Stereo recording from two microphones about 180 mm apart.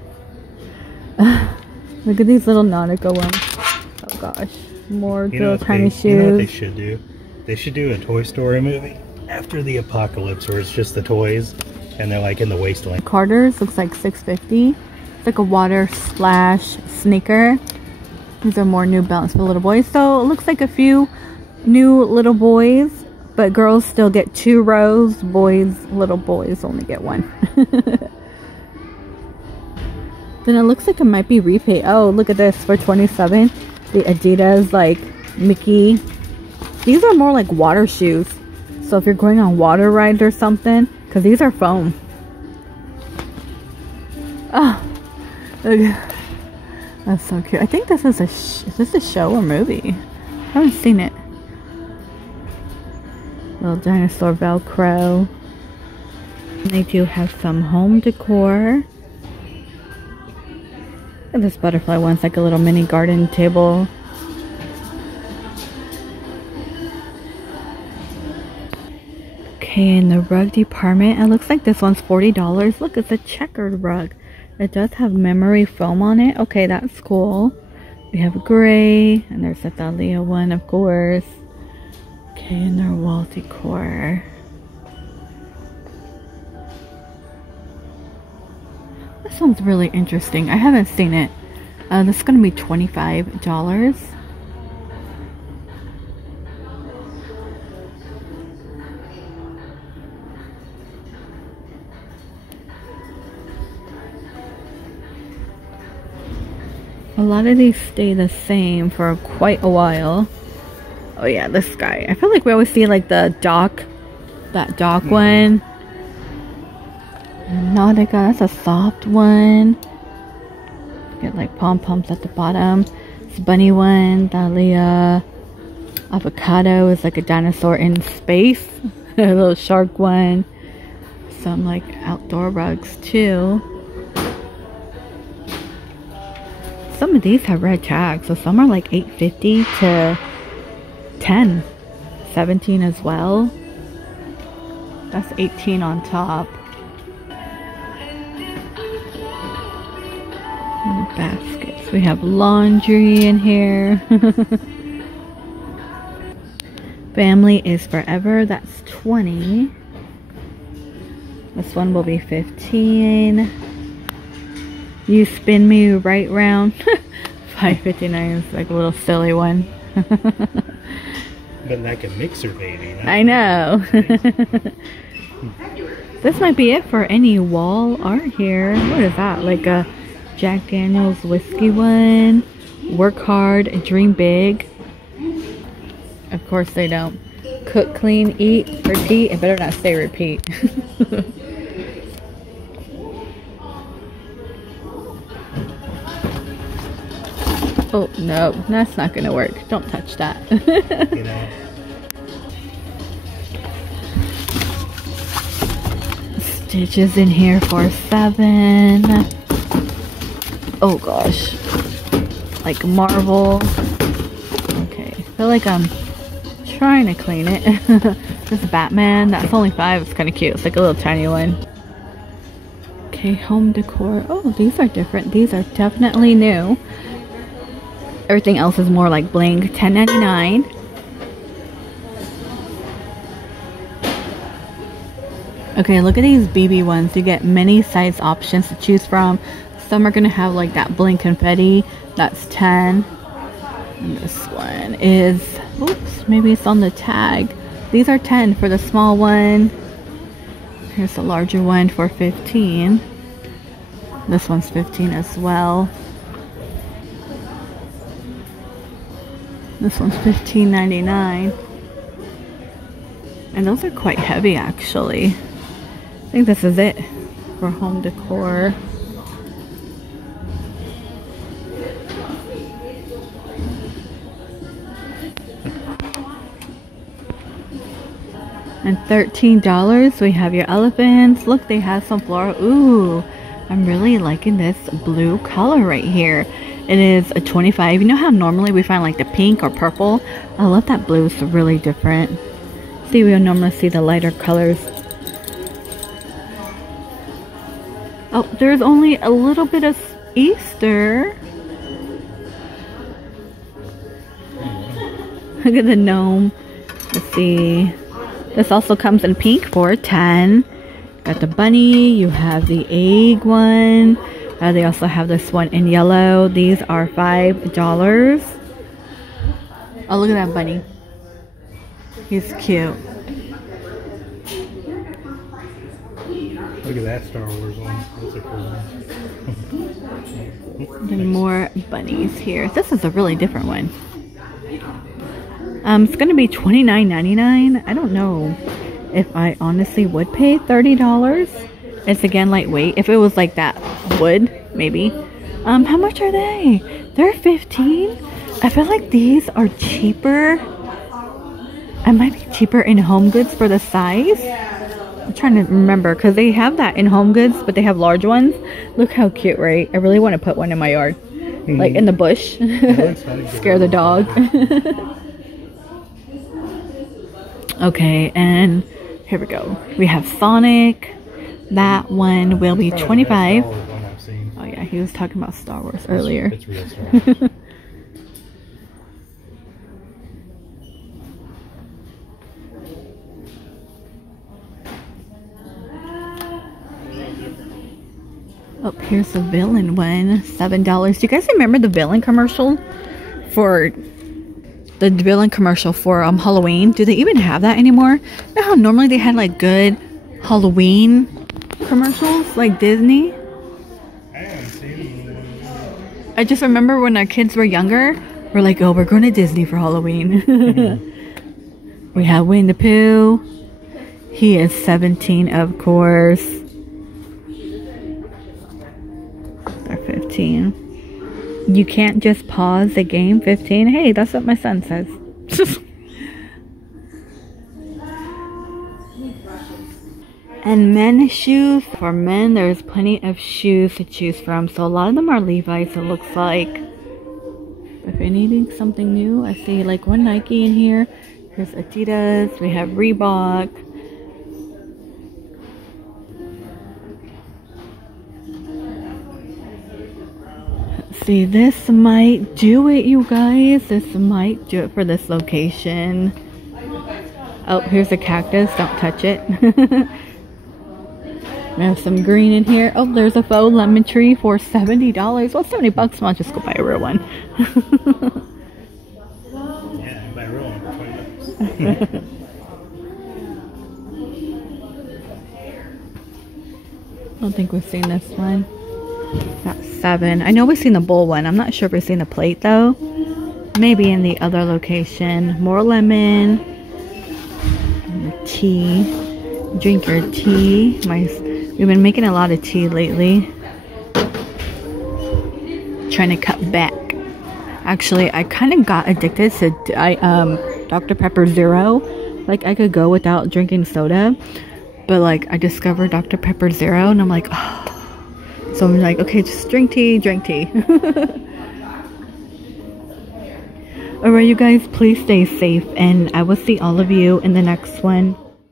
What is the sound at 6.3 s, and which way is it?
Speech, 65° right (ahead or behind).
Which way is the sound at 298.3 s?
5° right (ahead or behind).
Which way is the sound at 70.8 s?
10° right (ahead or behind).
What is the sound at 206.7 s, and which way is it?
Speech, 20° right (ahead or behind).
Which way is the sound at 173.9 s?
5° right (ahead or behind).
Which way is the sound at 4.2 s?
10° right (ahead or behind).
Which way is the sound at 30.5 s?
25° right (ahead or behind).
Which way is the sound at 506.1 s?
10° left (ahead or behind).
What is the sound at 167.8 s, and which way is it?
Speech, 5° left (ahead or behind).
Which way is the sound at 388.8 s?
15° right (ahead or behind).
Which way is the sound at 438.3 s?
25° right (ahead or behind).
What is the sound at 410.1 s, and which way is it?
Speech, 20° right (ahead or behind).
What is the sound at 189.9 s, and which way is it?
Speech, 5° right (ahead or behind).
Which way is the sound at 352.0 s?
10° right (ahead or behind).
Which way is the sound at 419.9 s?
10° right (ahead or behind).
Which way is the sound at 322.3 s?
15° right (ahead or behind).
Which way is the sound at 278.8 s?
15° right (ahead or behind).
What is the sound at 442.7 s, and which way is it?
Speech, 5° left (ahead or behind).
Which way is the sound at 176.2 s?
Centre (ahead or behind).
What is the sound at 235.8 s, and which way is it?
Speech, 25° right (ahead or behind).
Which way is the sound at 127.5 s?
5° right (ahead or behind).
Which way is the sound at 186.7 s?
15° right (ahead or behind).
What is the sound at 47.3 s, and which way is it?
Speech, 15° right (ahead or behind).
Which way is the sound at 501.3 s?
20° right (ahead or behind).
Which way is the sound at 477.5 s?
20° right (ahead or behind).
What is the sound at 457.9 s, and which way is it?
Speech, 10° right (ahead or behind).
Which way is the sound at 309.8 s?
15° left (ahead or behind).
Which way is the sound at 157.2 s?
15° right (ahead or behind).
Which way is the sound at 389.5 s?
15° right (ahead or behind).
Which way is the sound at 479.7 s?
5° right (ahead or behind).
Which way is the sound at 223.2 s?
25° right (ahead or behind).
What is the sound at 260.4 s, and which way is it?
Speech, 20° right (ahead or behind).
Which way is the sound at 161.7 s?
15° right (ahead or behind).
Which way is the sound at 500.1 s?
40° right (ahead or behind).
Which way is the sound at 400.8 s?
Centre (ahead or behind).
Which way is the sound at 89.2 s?
25° right (ahead or behind).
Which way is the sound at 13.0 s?
10° right (ahead or behind).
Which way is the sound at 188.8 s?
15° right (ahead or behind).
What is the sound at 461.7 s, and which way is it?
Speech, 30° right (ahead or behind).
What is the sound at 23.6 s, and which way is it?
Speech, 10° right (ahead or behind).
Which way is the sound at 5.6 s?
10° right (ahead or behind).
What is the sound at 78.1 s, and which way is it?
Speech, 10° right (ahead or behind).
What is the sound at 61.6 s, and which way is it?
Speech, 15° right (ahead or behind).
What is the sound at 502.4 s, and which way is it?
A woman's voice, 30° right (ahead or behind).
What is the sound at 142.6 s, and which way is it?
Speech, 25° right (ahead or behind).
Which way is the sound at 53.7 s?
10° right (ahead or behind).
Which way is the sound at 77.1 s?
25° right (ahead or behind).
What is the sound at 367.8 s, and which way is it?
A woman's voice, 5° right (ahead or behind).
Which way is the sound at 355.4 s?
10° right (ahead or behind).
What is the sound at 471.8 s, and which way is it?
Speech, 65° left (ahead or behind).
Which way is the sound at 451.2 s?
20° right (ahead or behind).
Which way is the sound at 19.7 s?
Centre (ahead or behind).